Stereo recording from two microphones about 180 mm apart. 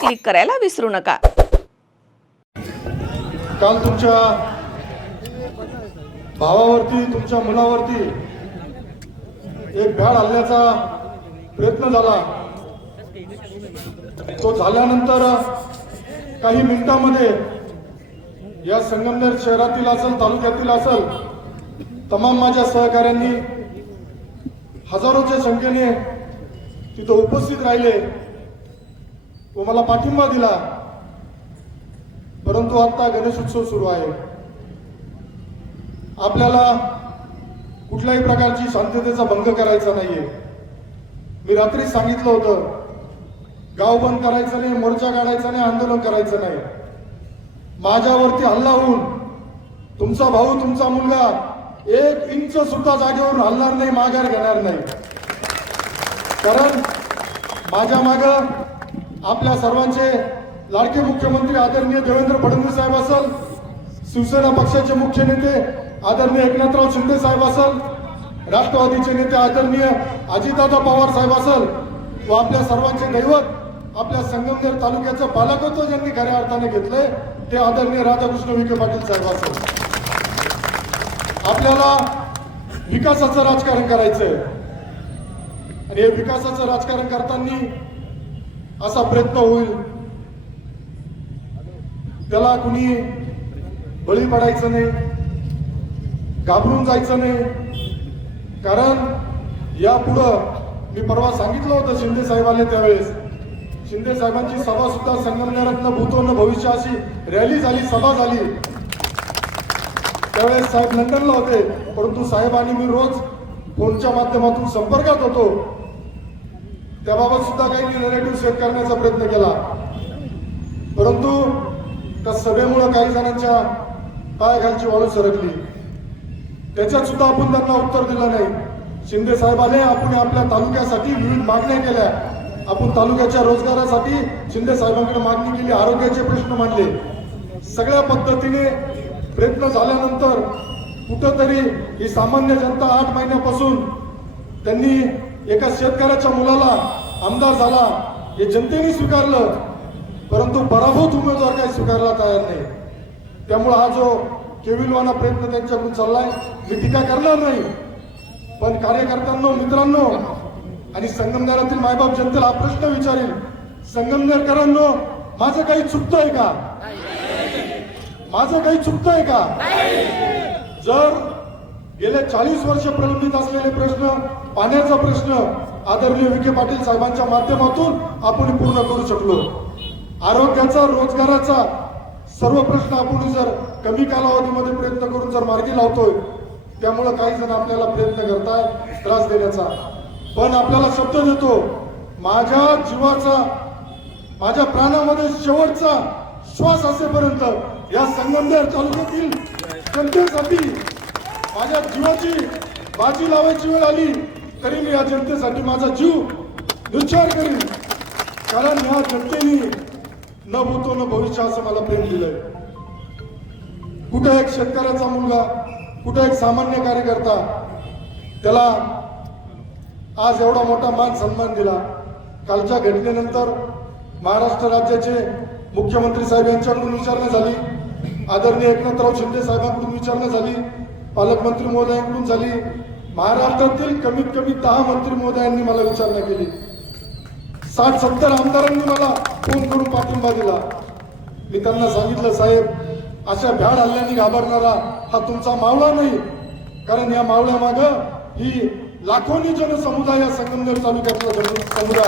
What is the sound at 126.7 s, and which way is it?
A man's voice, 35° left (ahead or behind).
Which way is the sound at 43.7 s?
35° left (ahead or behind).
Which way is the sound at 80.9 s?
40° left (ahead or behind).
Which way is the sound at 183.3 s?
35° left (ahead or behind).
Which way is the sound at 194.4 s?
35° left (ahead or behind).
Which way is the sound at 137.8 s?
35° left (ahead or behind).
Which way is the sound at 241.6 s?
35° left (ahead or behind).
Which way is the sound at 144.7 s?
35° left (ahead or behind).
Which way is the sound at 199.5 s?
40° left (ahead or behind).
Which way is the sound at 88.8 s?
35° left (ahead or behind).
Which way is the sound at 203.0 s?
35° left (ahead or behind).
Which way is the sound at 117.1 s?
35° left (ahead or behind).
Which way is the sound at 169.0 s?
35° left (ahead or behind).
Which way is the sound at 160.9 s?
35° left (ahead or behind).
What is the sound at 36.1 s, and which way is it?
A man's voice, 35° left (ahead or behind).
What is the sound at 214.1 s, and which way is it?
A man's voice, 35° left (ahead or behind).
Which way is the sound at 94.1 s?
35° left (ahead or behind).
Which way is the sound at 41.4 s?
35° left (ahead or behind).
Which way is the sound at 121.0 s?
35° left (ahead or behind).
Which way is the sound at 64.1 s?
40° left (ahead or behind).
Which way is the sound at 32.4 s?
35° left (ahead or behind).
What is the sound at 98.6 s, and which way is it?
A man's voice, 35° left (ahead or behind).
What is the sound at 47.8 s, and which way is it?
A man's voice, 30° left (ahead or behind).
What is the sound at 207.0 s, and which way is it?
Speech, 35° left (ahead or behind).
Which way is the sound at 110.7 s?
35° left (ahead or behind).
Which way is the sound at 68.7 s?
35° left (ahead or behind).